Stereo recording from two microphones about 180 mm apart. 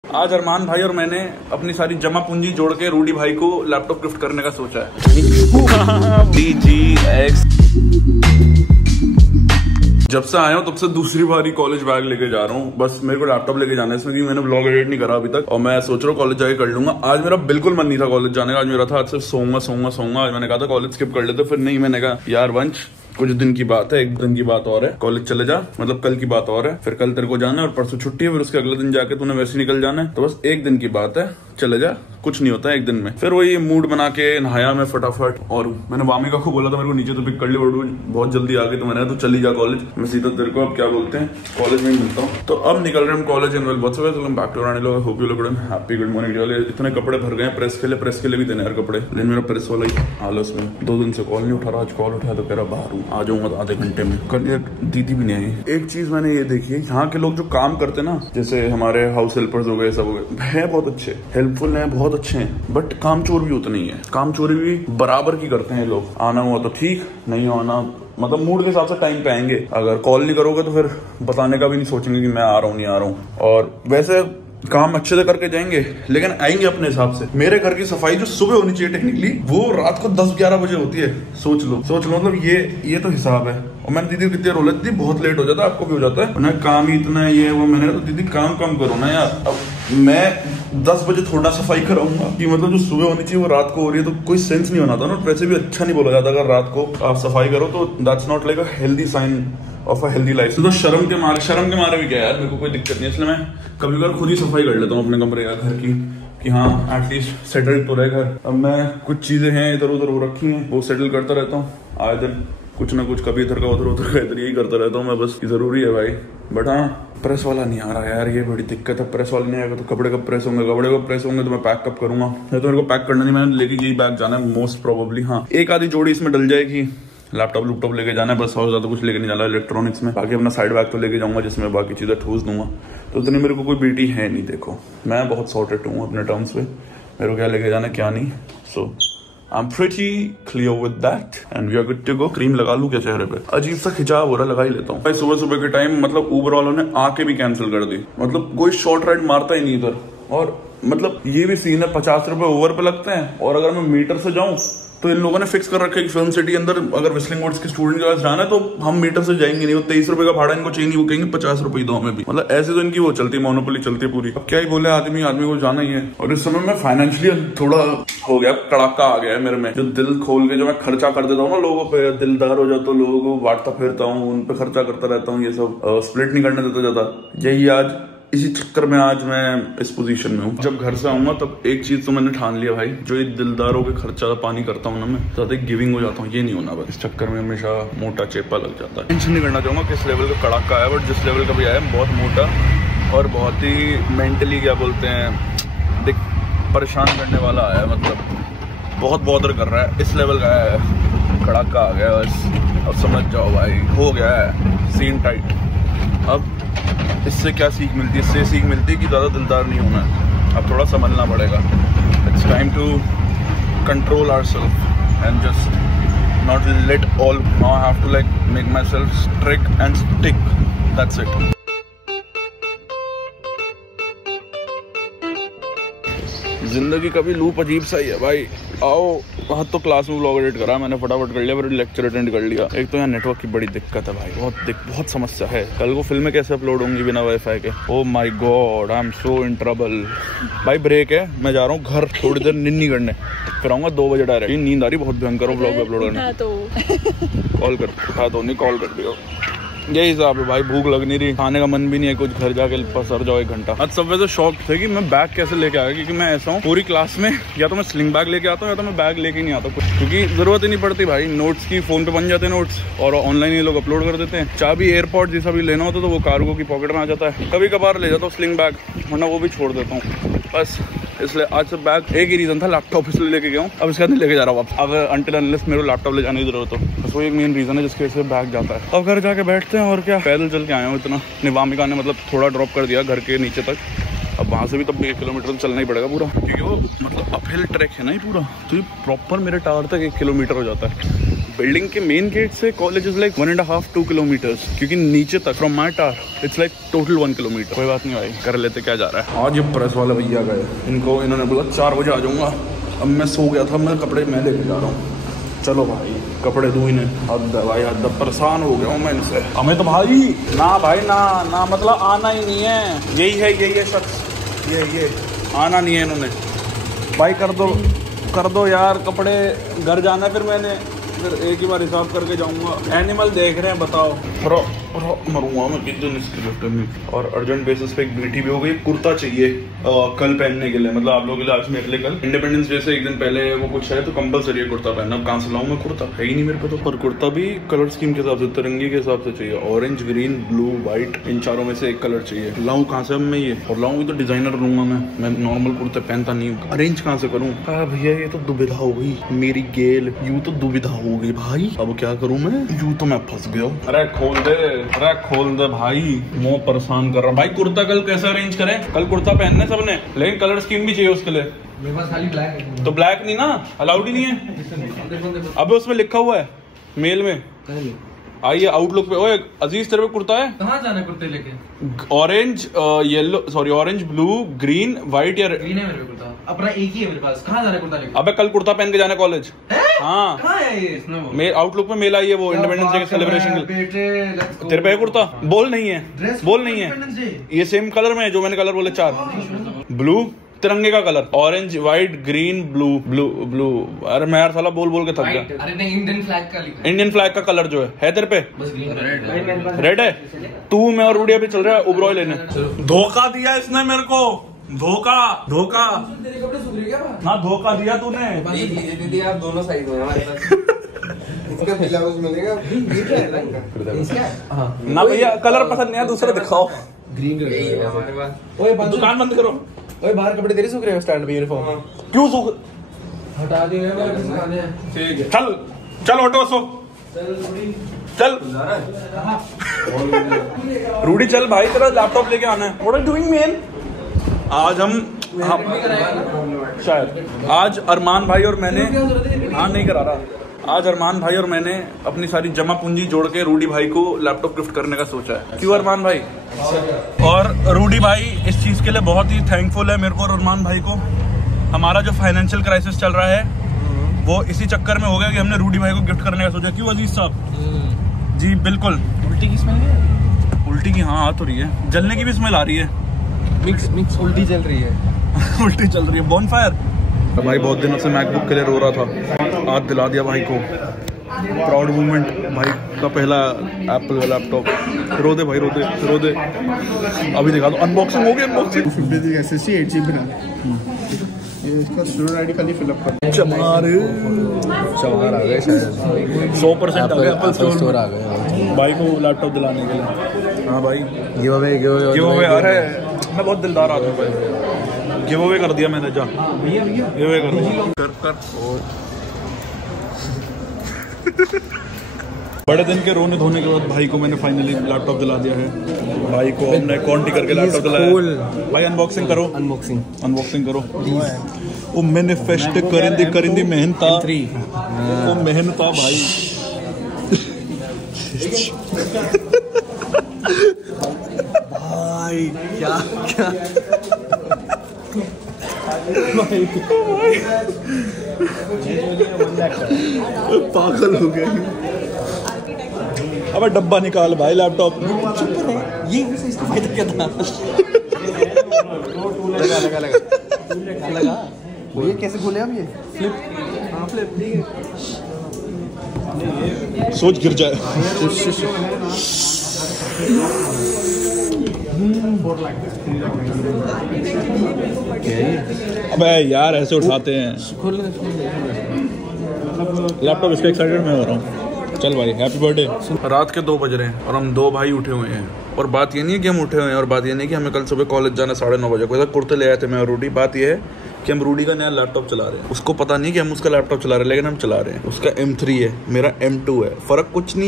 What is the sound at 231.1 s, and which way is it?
Speech, 5° right (ahead or behind).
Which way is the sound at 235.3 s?
5° right (ahead or behind).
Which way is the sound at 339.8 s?
5° right (ahead or behind).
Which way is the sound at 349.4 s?
10° right (ahead or behind).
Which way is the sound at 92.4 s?
5° left (ahead or behind).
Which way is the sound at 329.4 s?
5° left (ahead or behind).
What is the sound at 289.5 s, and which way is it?
Speech, 10° right (ahead or behind).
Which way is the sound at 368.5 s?
Centre (ahead or behind).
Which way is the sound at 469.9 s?
10° right (ahead or behind).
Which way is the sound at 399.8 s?
5° right (ahead or behind).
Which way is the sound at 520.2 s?
5° left (ahead or behind).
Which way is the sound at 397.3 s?
10° right (ahead or behind).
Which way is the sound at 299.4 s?
5° left (ahead or behind).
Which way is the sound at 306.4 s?
10° left (ahead or behind).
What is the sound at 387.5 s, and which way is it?
A man's voice, centre (ahead or behind).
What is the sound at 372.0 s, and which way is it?
A man's voice, 5° left (ahead or behind).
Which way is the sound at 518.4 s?
Centre (ahead or behind).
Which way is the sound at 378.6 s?
5° left (ahead or behind).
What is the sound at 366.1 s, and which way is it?
Speech, 10° right (ahead or behind).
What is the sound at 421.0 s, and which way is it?
A man's voice, 10° left (ahead or behind).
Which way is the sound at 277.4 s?
10° right (ahead or behind).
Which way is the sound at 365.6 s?
Centre (ahead or behind).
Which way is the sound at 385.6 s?
10° right (ahead or behind).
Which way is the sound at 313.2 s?
10° left (ahead or behind).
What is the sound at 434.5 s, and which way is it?
A man's voice, centre (ahead or behind).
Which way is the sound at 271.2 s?
Centre (ahead or behind).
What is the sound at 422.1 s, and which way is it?
A woman's voice, 30° left (ahead or behind).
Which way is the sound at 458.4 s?
20° right (ahead or behind).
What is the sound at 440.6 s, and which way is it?
A man's voice, 20° left (ahead or behind).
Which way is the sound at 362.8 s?
Centre (ahead or behind).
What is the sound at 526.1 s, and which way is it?
Speech, 5° right (ahead or behind).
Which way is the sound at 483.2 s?
10° right (ahead or behind).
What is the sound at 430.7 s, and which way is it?
A man's voice, 10° left (ahead or behind).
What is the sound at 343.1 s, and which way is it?
Speech, 5° right (ahead or behind).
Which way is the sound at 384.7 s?
Centre (ahead or behind).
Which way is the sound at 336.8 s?
5° left (ahead or behind).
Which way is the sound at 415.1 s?
10° left (ahead or behind).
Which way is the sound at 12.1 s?
5° left (ahead or behind).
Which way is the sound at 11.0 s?
15° right (ahead or behind).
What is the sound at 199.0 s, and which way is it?
Speech, 10° right (ahead or behind).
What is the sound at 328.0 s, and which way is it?
Speech, 10° right (ahead or behind).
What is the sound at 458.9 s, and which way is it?
Speech, centre (ahead or behind).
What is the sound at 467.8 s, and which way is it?
Speech, 5° left (ahead or behind).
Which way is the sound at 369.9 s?
5° left (ahead or behind).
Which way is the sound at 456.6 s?
30° right (ahead or behind).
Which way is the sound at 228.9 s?
25° left (ahead or behind).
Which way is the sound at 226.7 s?
10° right (ahead or behind).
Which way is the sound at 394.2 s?
10° right (ahead or behind).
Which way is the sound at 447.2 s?
Centre (ahead or behind).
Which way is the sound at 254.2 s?
10° right (ahead or behind).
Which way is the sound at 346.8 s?
10° right (ahead or behind).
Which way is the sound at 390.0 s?
10° right (ahead or behind).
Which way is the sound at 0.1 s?
20° left (ahead or behind).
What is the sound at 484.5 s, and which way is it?
Speech, 10° left (ahead or behind).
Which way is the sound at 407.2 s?
15° right (ahead or behind).